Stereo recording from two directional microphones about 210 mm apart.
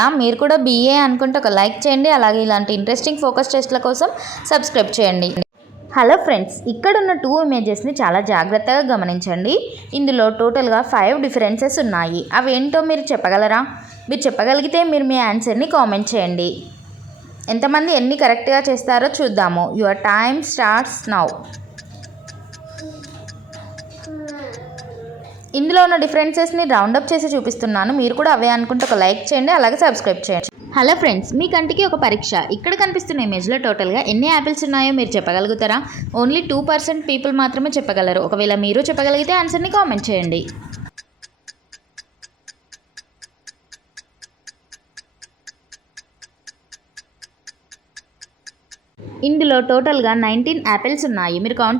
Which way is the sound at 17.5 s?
5° right (ahead or behind).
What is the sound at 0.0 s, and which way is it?
A woman's voice, 15° right (ahead or behind).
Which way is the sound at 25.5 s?
10° right (ahead or behind).